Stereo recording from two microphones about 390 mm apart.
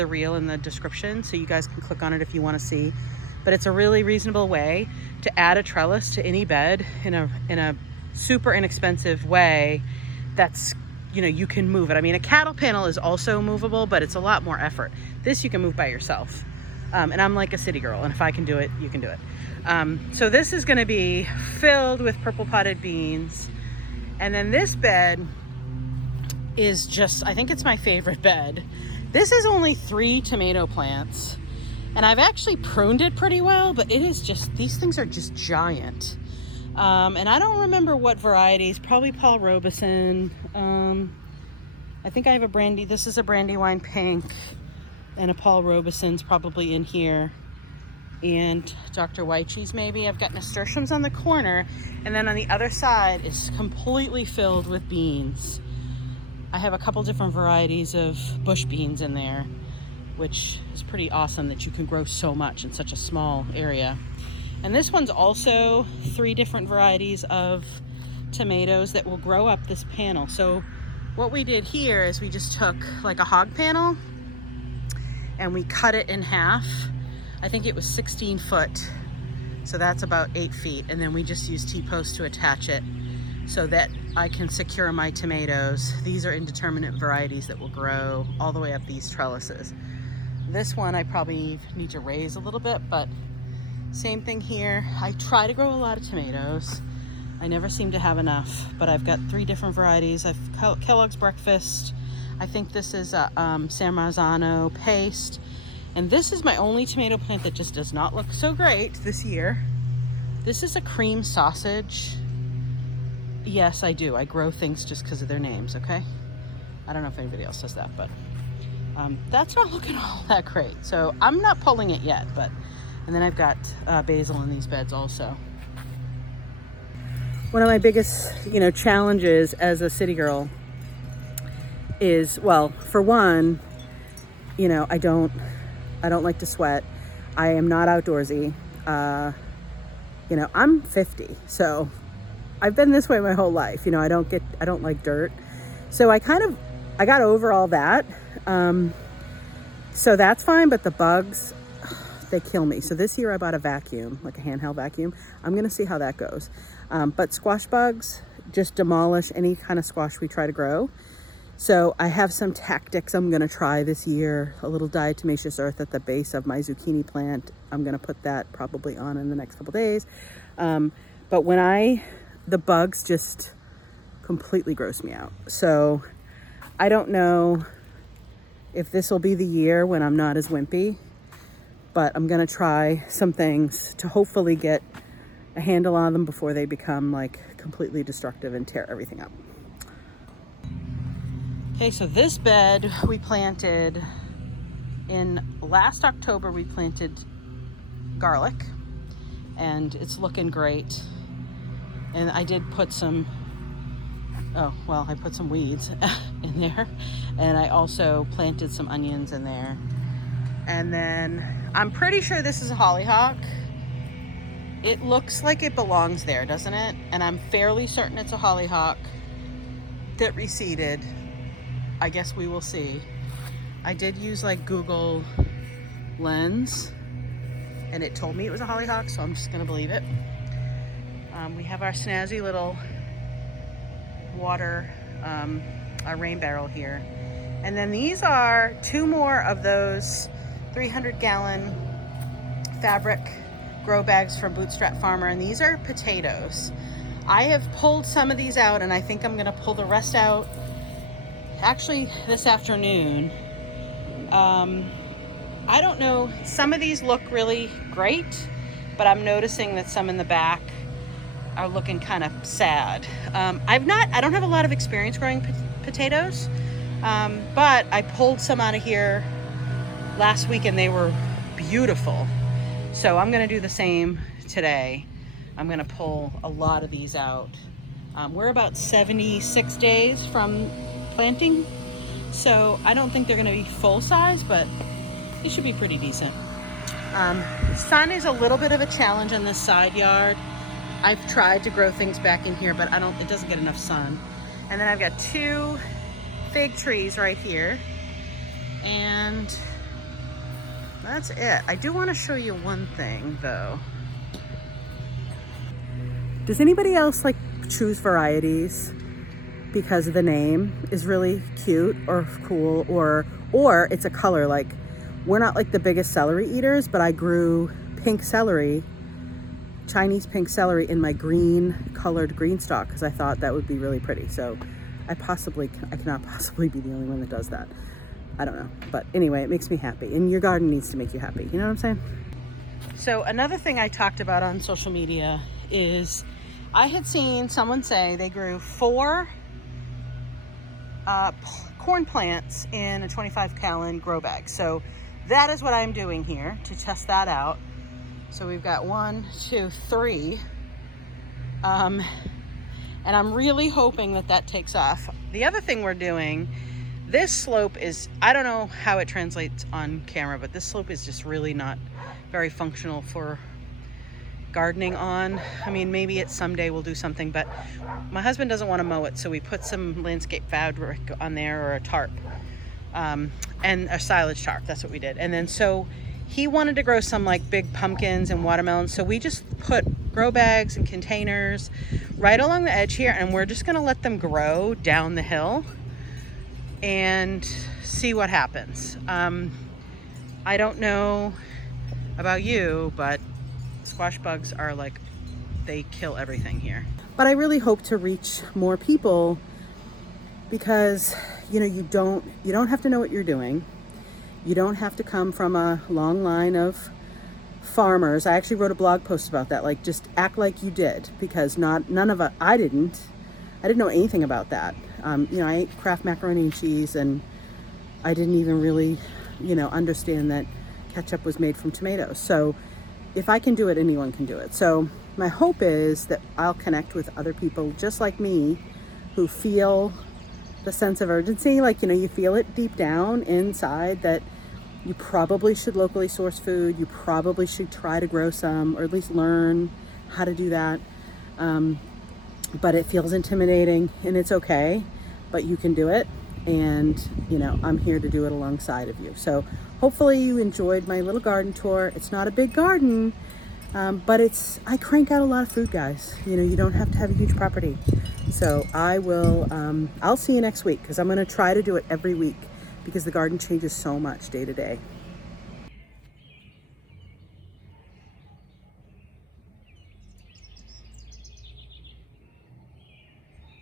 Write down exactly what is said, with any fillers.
the reel in the description, so you guys can click on it if you want to see. But it's a really reasonable way to add a trellis to any bed in a in a super inexpensive way. That's, you know, you can move it. I mean, a cattle panel is also movable, but it's a lot more effort. This you can move by yourself. Um, and I'm like a city girl, and if I can do it, you can do it. Um, so this is gonna be filled with purple potted beans. And then this bed is just, I think it's my favorite bed. This is only three tomato plants, and I've actually pruned it pretty well, but it is just, these things are just giant. Um, and I don't remember what varieties, probably Paul Robeson. Um, I think I have a brandy, this is a Brandywine Pink, and a Paul Robeson's probably in here. And Doctor Wyche's maybe. I've got nasturtiums on the corner, and then on the other side is completely filled with beans. I have a couple different varieties of bush beans in there, which is pretty awesome that you can grow so much in such a small area. And this one's also three different varieties of tomatoes that will grow up this panel. So what we did here is we just took like a hog panel and we cut it in half. I think it was sixteen foot, so that's about eight feet. And then we just used T-posts to attach it so that I can secure my tomatoes. These are indeterminate varieties that will grow all the way up these trellises. This one I probably need to raise a little bit, but same thing here. I try to grow a lot of tomatoes. I never seem to have enough, but I've got three different varieties. I've Kellogg's Breakfast. I think this is a um, San Marzano Paste. And this is my only tomato plant that just does not look so great this year. This is a cream sausage. Yes, I do. I grow things just because of their names, okay? I don't know if anybody else does that, but um, that's not looking all that great. So I'm not pulling it yet, but, and then I've got uh, basil in these beds also. One of my biggest, you know, challenges as a city girl is, well, for one, you know, I don't, I don't like to sweat. I am not outdoorsy. Uh, you know, I'm fifty, so I've been this way my whole life. You know, I don't get, I don't like dirt. So I kind of, I got over all that. Um, so that's fine, but the bugs, they kill me. So this year I bought a vacuum, like a handheld vacuum. I'm gonna see how that goes. Um, but squash bugs just demolish any kind of squash we try to grow. So I have some tactics I'm gonna try this year. A little diatomaceous earth at the base of my zucchini plant. I'm gonna put that probably on in the next couple days. Um, but when I, the bugs just completely gross me out. So I don't know if this will be the year when I'm not as wimpy, but I'm gonna try some things to hopefully get a handle on them before they become like completely destructive and tear everything up. Okay, so this bed we planted in last October. We planted garlic and it's looking great. And I did put some, oh, well, I put some weeds in there. And I also planted some onions in there. And then I'm pretty sure this is a hollyhock. It looks like it belongs there, doesn't it? And I'm fairly certain it's a hollyhock that reseeded. I guess we will see. I did use like Google Lens and it told me it was a hollyhock, so I'm just gonna believe it. Um, we have our snazzy little water, um, our rain barrel here. And then these are two more of those three hundred gallon fabric grow bags from Bootstrap Farmer, and these are potatoes. I have pulled some of these out, and I think I'm gonna pull the rest out actually this afternoon. Um, I don't know, some of these look really great, but I'm noticing that some in the back are looking kind of sad. Um, I've not, I don't have a lot of experience growing po potatoes, um, but I pulled some out of here last week and they were beautiful. So I'm gonna do the same today. I'm gonna pull a lot of these out. Um, we're about seventy-six days from planting, so I don't think they're gonna be full size, but they should be pretty decent. Um, sun is a little bit of a challenge on this side yard. I've tried to grow things back in here, but I don't, it doesn't get enough sun. And then I've got two fig trees right here, and that's it. I do want to show you one thing though. Does anybody else like choose varieties because the name is really cute or cool, or or it's a color? Like, we're not like the biggest celery eaters, but I grew pink celery, Chinese pink celery, in my green colored green stalk because I thought that would be really pretty. So I possibly, I cannot possibly be the only one that does that. I don't know. But anyway, it makes me happy. And your garden needs to make you happy. You know what I'm saying? So another thing I talked about on social media is I had seen someone say they grew four uh, corn plants in a twenty-five gallon grow bag. So that is what I'm doing here to test that out. So we've got one, two, three. Um, and I'm really hoping that that takes off. The other thing we're doing, this slope is, I don't know how it translates on camera, but this slope is just really not very functional for gardening on. I mean, maybe it someday we'll do something, but my husband doesn't want to mow it, so we put some landscape fabric on there, or a tarp, um, and a silage tarp. That's what we did. And then so he wanted to grow some like big pumpkins and watermelons, so we just put grow bags and containers right along the edge here, and we're just gonna let them grow down the hill and see what happens. Um, I don't know about you, but squash bugs are like, they kill everything here. But I really hope to reach more people because, you know, you don't, you don't have to know what you're doing. You don't have to come from a long line of farmers. I actually wrote a blog post about that. Like, just act like you did, because not, none of us, I didn't, I didn't know anything about that. Um, you know, I ate Kraft macaroni and cheese, and I didn't even really, you know, understand that ketchup was made from tomatoes. So if I can do it, anyone can do it. So my hope is that I'll connect with other people just like me who feel the sense of urgency. Like, you know, you feel it deep down inside that you probably should locally source food. You probably should try to grow some, or at least learn how to do that. Um, but it feels intimidating, and it's okay, but you can do it. And, you know, I'm here to do it alongside of you. So hopefully you enjoyed my little garden tour. It's not a big garden, um, but it's, I crank out a lot of food, guys. You know, you don't have to have a huge property. So I will, um, I'll see you next week, because I'm going to try to do it every week, because the garden changes so much day to day.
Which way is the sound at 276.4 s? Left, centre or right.
Centre.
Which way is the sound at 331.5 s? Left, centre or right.
Centre.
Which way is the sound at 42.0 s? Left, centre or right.
Left.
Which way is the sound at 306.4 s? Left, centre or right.
Centre.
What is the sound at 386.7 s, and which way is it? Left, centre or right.
Speech, centre.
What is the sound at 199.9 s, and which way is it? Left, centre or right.
A woman's voice, centre.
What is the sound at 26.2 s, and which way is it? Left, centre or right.
Speech, centre.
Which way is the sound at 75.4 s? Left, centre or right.
Centre.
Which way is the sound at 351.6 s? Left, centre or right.
Centre.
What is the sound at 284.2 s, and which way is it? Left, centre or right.
Vehicle, centre.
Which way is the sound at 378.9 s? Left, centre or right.
Centre.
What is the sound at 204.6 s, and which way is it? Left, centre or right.
A woman's voice, centre.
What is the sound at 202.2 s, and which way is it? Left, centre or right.
A woman's voice, centre.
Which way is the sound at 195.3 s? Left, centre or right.
Centre.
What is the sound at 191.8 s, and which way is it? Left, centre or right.
A woman's voice, centre.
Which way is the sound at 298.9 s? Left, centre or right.
Centre.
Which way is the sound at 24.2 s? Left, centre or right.
Centre.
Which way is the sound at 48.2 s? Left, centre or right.
Centre.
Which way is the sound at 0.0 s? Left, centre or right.
Centre.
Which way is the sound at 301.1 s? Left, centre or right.
Centre.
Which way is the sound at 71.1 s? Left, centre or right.
Centre.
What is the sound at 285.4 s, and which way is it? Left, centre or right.
A woman's voice, centre.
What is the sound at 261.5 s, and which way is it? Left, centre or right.
Speech, centre.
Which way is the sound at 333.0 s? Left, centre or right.
Centre.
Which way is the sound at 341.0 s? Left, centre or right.
Centre.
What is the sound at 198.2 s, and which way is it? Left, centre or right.
Speech, centre.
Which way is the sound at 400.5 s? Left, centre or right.
Centre.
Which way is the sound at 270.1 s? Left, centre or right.
Centre.